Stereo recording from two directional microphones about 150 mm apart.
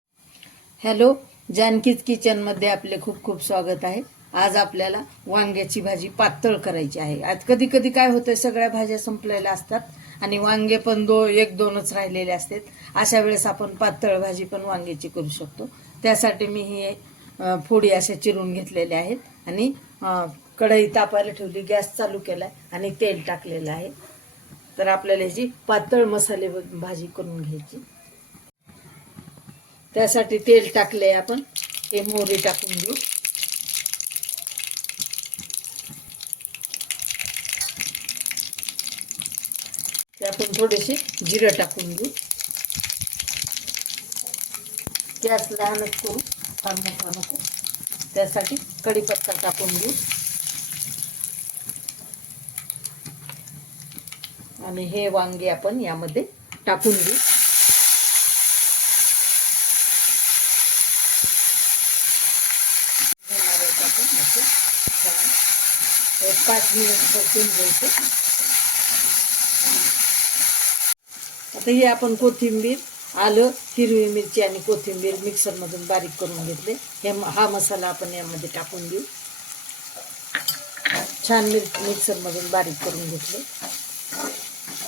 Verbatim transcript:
Hello, जानकीज किचनमध्ये आपले खूप खूप स्वागत आहे। आज आपल्याला वांग्याची भाजी पातळ करायची आहे। आज कधी कधी काय होतं, सगळ्या भाज्या संपलेल्या असतात आणि वांगे पण दो एक दोनच राहिलेले असतात। अशा वेळेस आपण पातळ भाजी पण वांग्याची करू शकतो। त्यासाठी मी ही फोडी अशा चिरून घेतलेल्या आहेत आणि कढई तापायला ठेवली, गॅस चालू केलाय आणि तेल टाकलेलं आहे। तर आपल्याला याची पातळ मसाले भाजी करून घ्यायची। त्यासाठी तेल टाकले, आपण हे मोहरी टाकून घेऊ। ते आपण थोडेसे जिरे टाकून घेऊ। गॅस लहानच करू, फार मोठा नको। त्यासाठी कढीपत्ता टाकून घेऊ आणि हे वांगे आपण यामध्ये टाकून घेऊ। एक पाच मिनिट परतून घ्यायचे। आता हे आपण कोथिंबीर, आलं, हिरवी मिरची आणि कोथिंबीर मिक्सर मधून बारीक करून घेतले। हे हा मसाला आपण यामध्ये टाकून देऊ। छान मिक्सर मधून बारीक करून घेतले।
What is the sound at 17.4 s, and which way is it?
Speech, 65° right (ahead or behind).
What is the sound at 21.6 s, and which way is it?
A woman's voice, 55° right (ahead or behind).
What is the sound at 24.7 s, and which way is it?
Speech, 75° right (ahead or behind).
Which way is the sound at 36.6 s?
10° left (ahead or behind).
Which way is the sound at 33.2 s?
10° left (ahead or behind).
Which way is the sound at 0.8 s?
60° right (ahead or behind).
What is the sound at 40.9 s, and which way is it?
Speech, 15° left (ahead or behind).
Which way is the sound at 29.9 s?
60° right (ahead or behind).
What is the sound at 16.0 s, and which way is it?
A woman's voice, 85° right.